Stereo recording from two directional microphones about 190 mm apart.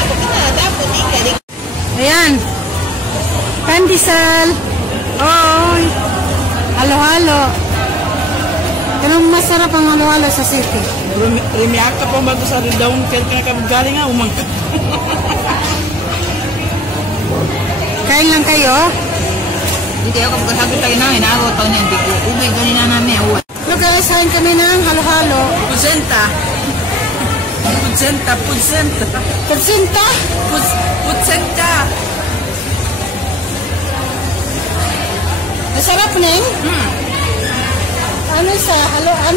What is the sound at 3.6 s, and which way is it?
A woman's voice, 10° right (ahead or behind).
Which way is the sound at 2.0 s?
Centre (ahead or behind).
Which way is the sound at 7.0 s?
15° right (ahead or behind).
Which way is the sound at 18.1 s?
15° right (ahead or behind).